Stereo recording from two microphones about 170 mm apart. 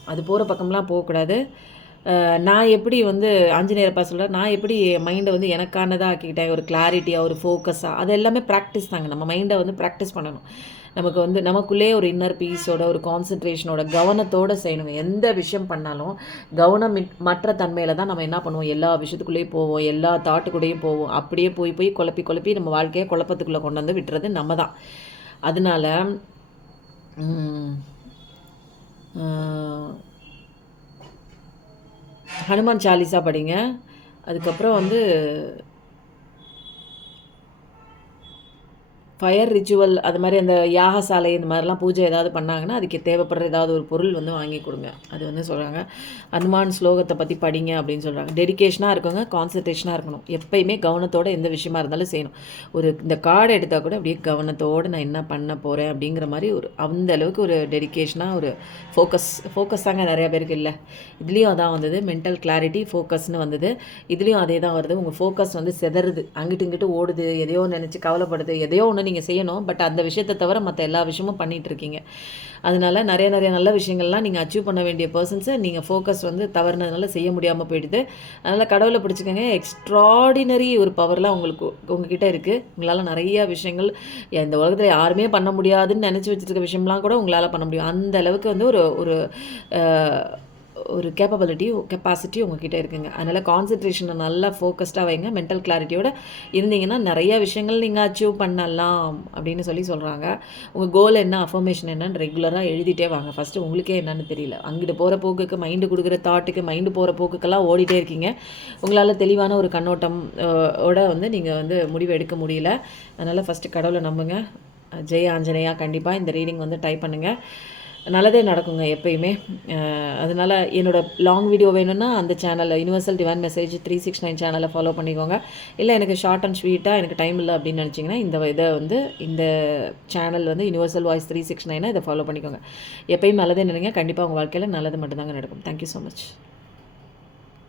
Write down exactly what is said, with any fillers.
அது போகிற பக்கம்லாம் போகக்கூடாது. நான் எப்படி வந்து ஆஞ்சநேயரப்பா சொல்கிறேன், நான் எப்படி மைண்டை வந்து எனக்கானதாக ஆக்கிக்கிட்டேன், ஒரு கிளாரிட்டியாக, ஒரு ஃபோக்கஸாக, அது எல்லாமே ப்ராக்டிஸ் தாங்க. நம்ம மைண்டை வந்து ப்ராக்டிஸ் பண்ணணும். நமக்கு வந்து நமக்குள்ளே ஒரு இன்னர் பீஸோட, ஒரு கான்சன்ட்ரேஷனோட, கவனத்தோடு செய்யணும். எந்த விஷயம் பண்ணாலும் கவனம் மற்ற தன்மையில் தான் நம்ம என்ன பண்ணுவோம், எல்லா விஷயத்துக்குள்ளேயும் போவோம், எல்லா தாட்டுக்குள்ளேயும் போவோம். அப்படியே போய் போய் குழப்பி குழப்பி நம்ம வாழ்க்கையை குழப்பத்துக்குள்ளே கொண்டு வந்து விட்டுறது நம்ம தான். அதனால் ஹனுமான் சாலிசா படிங்க. அதுக்கப்புறம் வந்து ஃபயர் ரிச்சுவல், அது மாதிரி அந்த யாகசாலை இந்த மாதிரிலாம் பூஜை ஏதாவது பண்ணாங்கன்னா அதுக்கு தேவைப்படுற ஏதாவது ஒரு பொருள் வந்து வாங்கி கொடுங்க. அது வந்து சொல்கிறாங்க. ஹனுமான் ஸ்லோகத்தை பற்றி படிங்க அப்படின்னு சொல்கிறாங்க. டெடிக்கேஷனாக இருக்குங்க, கான்சன்ட்ரேஷனாக இருக்கணும். எப்பயுமே கவனத்தோடு எந்த விஷயமா இருந்தாலும் செய்யணும். ஒரு இந்த கார்டு எடுத்தால் கூட அப்படியே கவனத்தோடு நான் என்ன பண்ண போகிறேன் அப்படிங்கிற மாதிரி ஒரு அந்த அளவுக்கு ஒரு டெடிக்கேஷனாக ஒரு ஃபோக்கஸ் ஃபோக்கஸ் தாங்க நிறையா பேருக்கு இல்லை. இதுலேயும் அதான் வந்தது, மென்டல் கிளாரிட்டி, ஃபோக்கஸ்னு வந்தது. இதுலேயும் அதே தான் வருது. உங்கள் ஃபோக்கஸ் வந்து செதறுது, அங்கிட்டு இங்கிட்டு ஓடுது, எதையோ நினச்சி கவலைப்படுது, எதையோ ஒன்று நீங்கள் செய்யணும், பட் அந்த விஷயத்தை தவிர மற்ற எல்லா விஷயமும் பண்ணிகிட்டு இருக்கீங்க. அதனால நிறைய நிறைய நல்ல விஷயங்கள்லாம் நீங்கள் அச்சீவ் பண்ண வேண்டிய பர்சன்ஸை நீங்கள் ஃபோக்கஸ் வந்து தவறுனதுனால செய்ய முடியாமல் போயிடுது. அதனால் கடவுளை பிடிச்சிக்கோங்க. எக்ஸ்ட்ராடினரி ஒரு பவர்லாம் உங்களுக்கு உங்ககிட்ட இருக்குது. உங்களால் நிறைய விஷயங்கள் இந்த உலகத்தில் யாருமே பண்ண முடியாதுன்னு நினச்சி வச்சுருக்க விஷயம்லாம் கூட உங்களால் பண்ண முடியும். அந்த அளவுக்கு வந்து ஒரு ஒரு ஒரு கேப்பபிலிட்டி, கெப்பாசிட்டி உங்ககிட்ட இருக்குங்க. அதனால் கான்சன்ட்ரேஷனை நல்லா ஃபோக்கஸ்டாக வைங்க. மென்டல் கிளாரிட்டியோடு இருந்தீங்கன்னா நிறையா விஷயங்கள் நீங்கள் அச்சீவ் பண்ணலாம் அப்படின்னு சொல்லி சொல்கிறாங்க. உங்கள் கோல் என்ன, அஃபர்மேஷன் என்னன்னு ரெகுலராக எழுதிட்டே வாங்க. ஃபஸ்ட்டு உங்களுக்கே என்னன்னு தெரியல, அங்கிட்டு போகிற போக்குக்கு, மைண்டு கொடுக்குற தாட்டுக்கு, மைண்டு போகிற போக்குக்கெல்லாம் ஓடிட்டே இருக்கீங்க. உங்களால் தெளிவான ஒரு கண்ணோட்டம் ஓட வந்து நீங்கள் வந்து முடிவு எடுக்க முடியல. அதனால் ஃபஸ்ட்டு கடவுளை நம்புங்க. ஜெய் ஆஞ்சநேயா கண்டிப்பாக இந்த ரீடிங் வந்து டைப் பண்ணுங்கள். நல்லதே நடக்குங்க எப்பயுமே. அதனால் என்னோடய லாங் வீடியோ வேணும்னா அந்த சேனலில் universal divine message three six nine சேனலை ஃபாலோ பண்ணிக்கோங்க. இல்லை எனக்கு ஷார்ட் அண்ட் ஸ்வீட்டாக எனக்கு டைம் இல்லை அப்படின்னு நினச்சிங்கன்னா இந்த இதை வந்து இந்த சேனல் வந்து யூனிவர்சல் வாய்ஸ் த்ரீ சிக்ஸ் நைனை இதை ஃபாலோ பண்ணிக்கோங்க. எப்பயும் நல்லதே நினைங்க. கண்டிப்பாக உங்கள் வாழ்க்கையில் நல்லது மட்டும்தாங்க நடக்கும். Thank you so much.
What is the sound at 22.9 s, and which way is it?
Speech, 35° left (ahead or behind).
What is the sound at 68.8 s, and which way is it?
Speech, 30° left (ahead or behind).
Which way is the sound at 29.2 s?
45° left (ahead or behind).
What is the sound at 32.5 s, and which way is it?
Speech, 45° left (ahead or behind).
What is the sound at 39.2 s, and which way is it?
Speech, 40° left (ahead or behind).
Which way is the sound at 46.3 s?
45° left (ahead or behind).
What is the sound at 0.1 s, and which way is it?
Speech, 25° left (ahead or behind).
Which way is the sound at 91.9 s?
45° left (ahead or behind).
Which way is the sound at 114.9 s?
45° left (ahead or behind).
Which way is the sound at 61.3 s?
50° left (ahead or behind).